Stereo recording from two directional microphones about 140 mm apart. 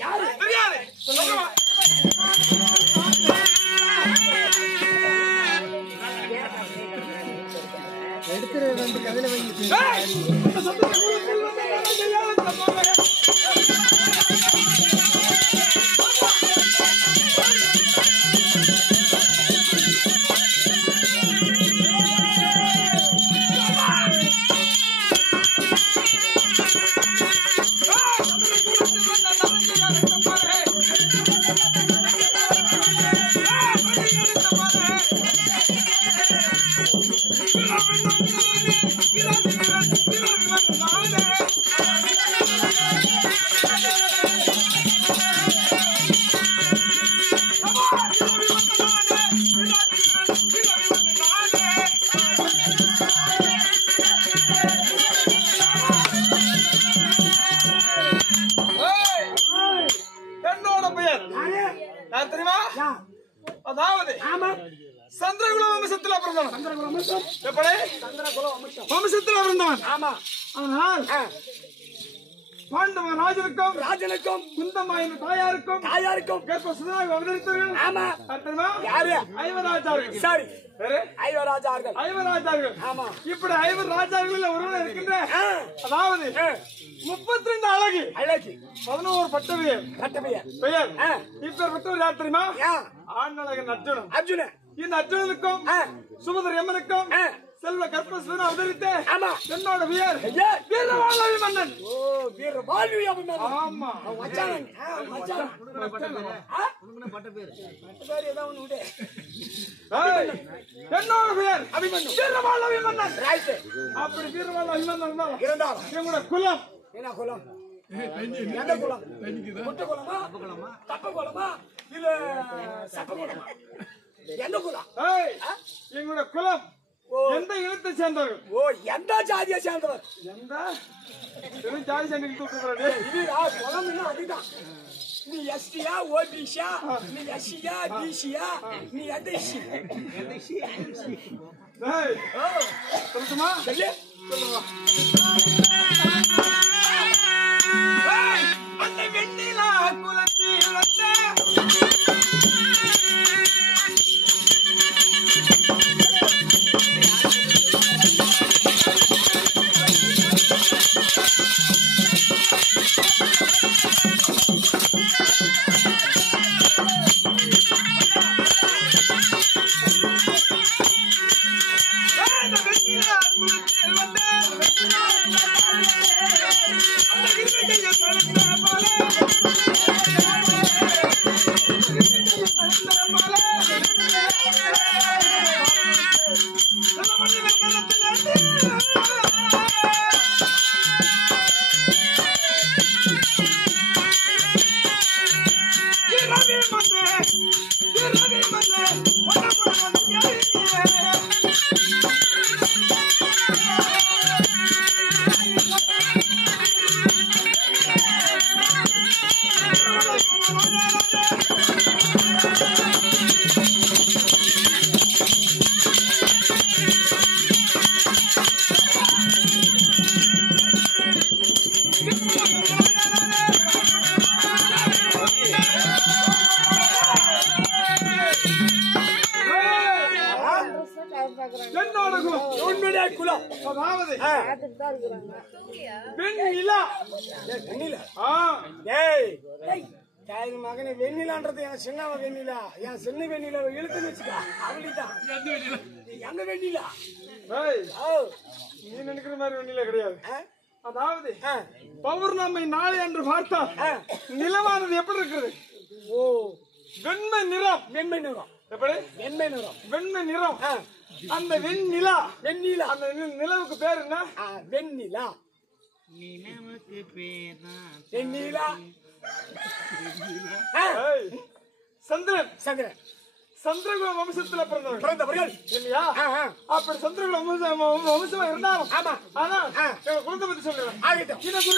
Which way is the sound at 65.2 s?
25° left (ahead or behind).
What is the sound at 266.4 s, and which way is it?
Speech, centre (ahead or behind).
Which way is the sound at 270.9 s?
5° left (ahead or behind).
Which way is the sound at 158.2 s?
5° right (ahead or behind).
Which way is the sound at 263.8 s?
Centre (ahead or behind).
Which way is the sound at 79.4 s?
10° left (ahead or behind).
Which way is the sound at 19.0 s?
10° right (ahead or behind).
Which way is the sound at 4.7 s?
Centre (ahead or behind).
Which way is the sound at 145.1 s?
10° right (ahead or behind).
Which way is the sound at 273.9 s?
10° left (ahead or behind).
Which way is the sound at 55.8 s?
Centre (ahead or behind).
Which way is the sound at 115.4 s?
Centre (ahead or behind).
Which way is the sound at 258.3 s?
Centre (ahead or behind).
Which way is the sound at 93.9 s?
5° left (ahead or behind).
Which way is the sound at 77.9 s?
10° left (ahead or behind).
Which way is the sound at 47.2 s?
5° right (ahead or behind).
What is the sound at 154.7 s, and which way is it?
Music, 5° right (ahead or behind).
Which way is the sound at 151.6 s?
5° right (ahead or behind).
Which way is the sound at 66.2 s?
5° left (ahead or behind).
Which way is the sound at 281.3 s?
10° left (ahead or behind).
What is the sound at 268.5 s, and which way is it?
Speech, 10° left (ahead or behind).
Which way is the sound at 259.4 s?
5° left (ahead or behind).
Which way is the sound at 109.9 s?
10° right (ahead or behind).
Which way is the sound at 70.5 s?
Centre (ahead or behind).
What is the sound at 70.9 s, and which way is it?
Speech, 10° right (ahead or behind).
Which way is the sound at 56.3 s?
10° right (ahead or behind).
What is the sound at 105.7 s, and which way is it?
Speech, 5° right (ahead or behind).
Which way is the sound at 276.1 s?
15° left (ahead or behind).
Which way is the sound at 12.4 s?
10° right (ahead or behind).